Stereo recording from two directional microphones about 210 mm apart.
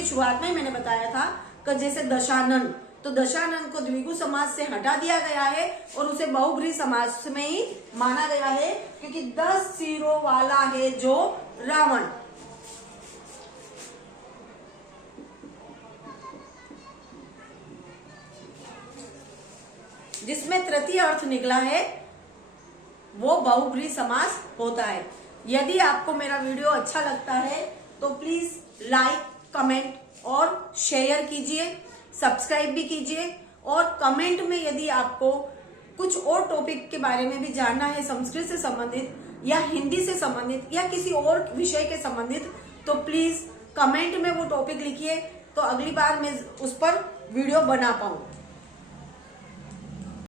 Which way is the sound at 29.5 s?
5° left (ahead or behind).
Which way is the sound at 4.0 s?
5° left (ahead or behind).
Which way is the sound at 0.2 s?
5° left (ahead or behind).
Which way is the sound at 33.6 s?
5° left (ahead or behind).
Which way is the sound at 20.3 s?
5° left (ahead or behind).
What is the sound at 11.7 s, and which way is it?
A woman's voice, 5° left (ahead or behind).